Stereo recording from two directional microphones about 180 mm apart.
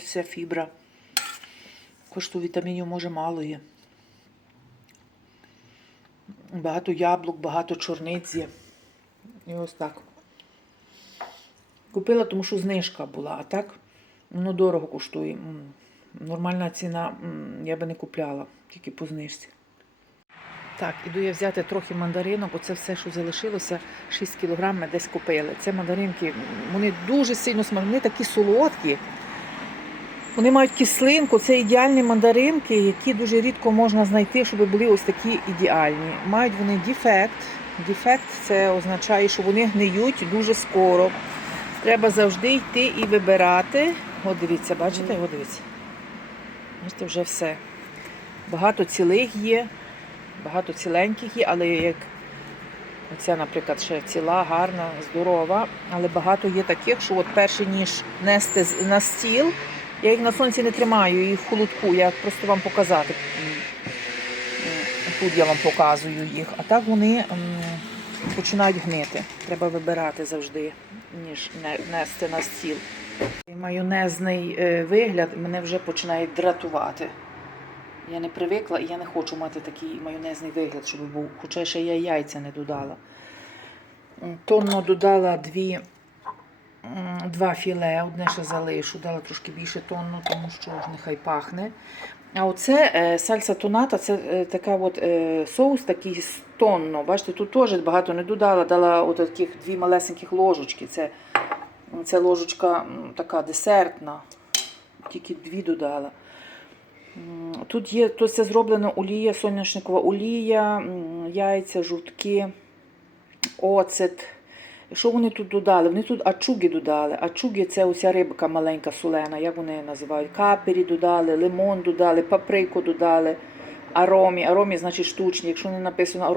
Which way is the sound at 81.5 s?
5° right (ahead or behind).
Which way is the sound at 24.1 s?
10° right (ahead or behind).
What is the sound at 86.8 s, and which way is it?
Speech, 10° right (ahead or behind).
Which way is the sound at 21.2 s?
5° right (ahead or behind).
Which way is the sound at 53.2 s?
10° right (ahead or behind).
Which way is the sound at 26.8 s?
20° right (ahead or behind).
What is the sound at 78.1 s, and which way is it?
Speech, centre (ahead or behind).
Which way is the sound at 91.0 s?
20° right (ahead or behind).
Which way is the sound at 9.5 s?
20° right (ahead or behind).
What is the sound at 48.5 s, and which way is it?
Speech, 10° right (ahead or behind).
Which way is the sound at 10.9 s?
25° right (ahead or behind).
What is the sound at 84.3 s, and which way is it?
Speech, 15° right (ahead or behind).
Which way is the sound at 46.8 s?
5° right (ahead or behind).